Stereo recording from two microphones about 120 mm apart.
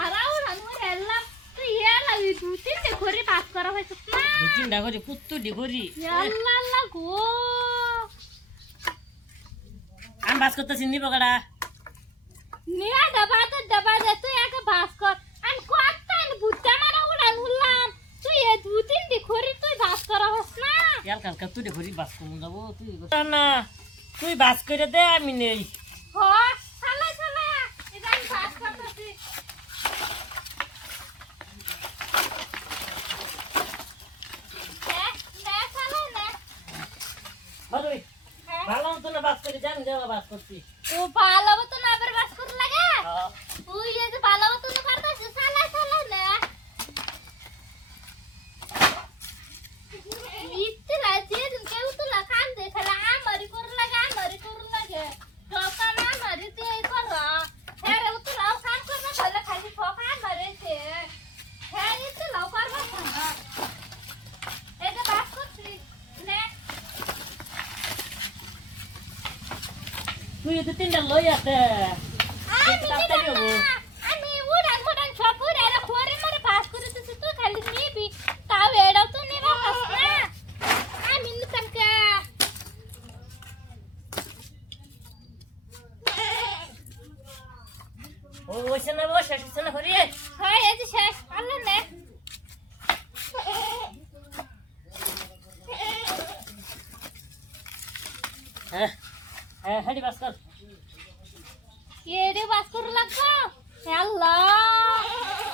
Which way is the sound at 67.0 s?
35° left (ahead or behind).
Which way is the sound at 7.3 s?
10° right (ahead or behind).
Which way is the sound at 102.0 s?
15° right (ahead or behind).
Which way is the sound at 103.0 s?
45° left (ahead or behind).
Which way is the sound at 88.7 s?
20° right (ahead or behind).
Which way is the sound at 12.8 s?
10° right (ahead or behind).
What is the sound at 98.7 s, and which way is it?
Dog, 5° right (ahead or behind).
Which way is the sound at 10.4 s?
Centre (ahead or behind).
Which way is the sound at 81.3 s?
5° left (ahead or behind).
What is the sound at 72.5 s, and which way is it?
Children playing, 10° right (ahead or behind).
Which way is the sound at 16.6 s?
10° right (ahead or behind).